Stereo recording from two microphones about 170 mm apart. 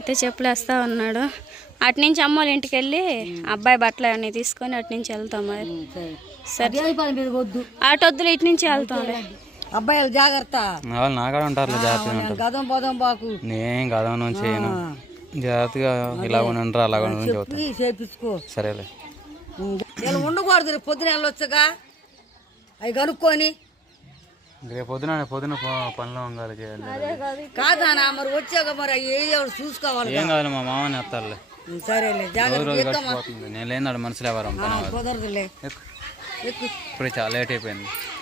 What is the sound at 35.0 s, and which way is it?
Speech, 50° left (ahead or behind).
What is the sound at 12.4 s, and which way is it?
Speech, 40° left (ahead or behind).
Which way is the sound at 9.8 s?
45° left (ahead or behind).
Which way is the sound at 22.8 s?
30° left (ahead or behind).